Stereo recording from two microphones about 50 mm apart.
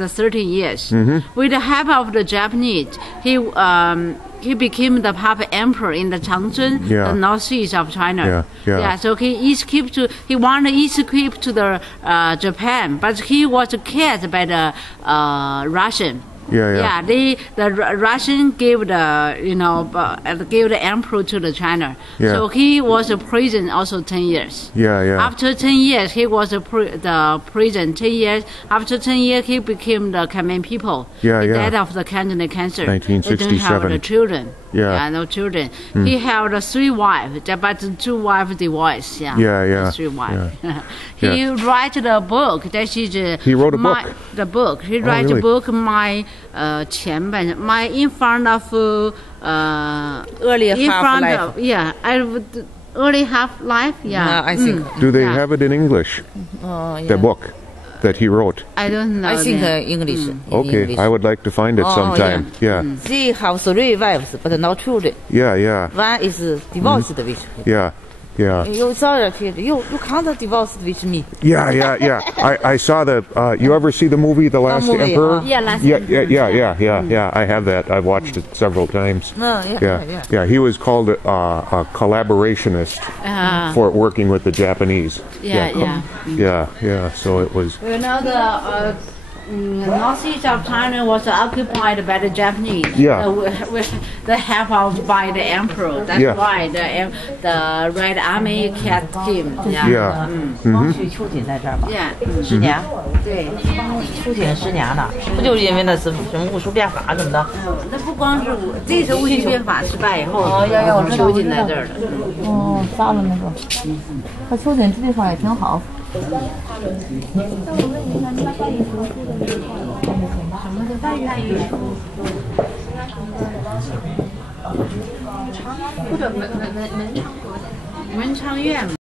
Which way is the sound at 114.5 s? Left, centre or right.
Right.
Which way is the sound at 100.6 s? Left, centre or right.
Left.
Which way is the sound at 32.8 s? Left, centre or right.
Left.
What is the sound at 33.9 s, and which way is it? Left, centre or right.
Speech, centre.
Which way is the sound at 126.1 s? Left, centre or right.
Centre.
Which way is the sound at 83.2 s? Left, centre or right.
Left.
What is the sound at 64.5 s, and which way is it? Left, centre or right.
Speech, left.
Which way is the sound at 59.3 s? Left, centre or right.
Left.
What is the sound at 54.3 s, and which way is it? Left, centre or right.
Speech, centre.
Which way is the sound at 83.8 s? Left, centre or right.
Left.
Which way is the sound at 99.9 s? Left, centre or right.
Left.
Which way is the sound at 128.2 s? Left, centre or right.
Left.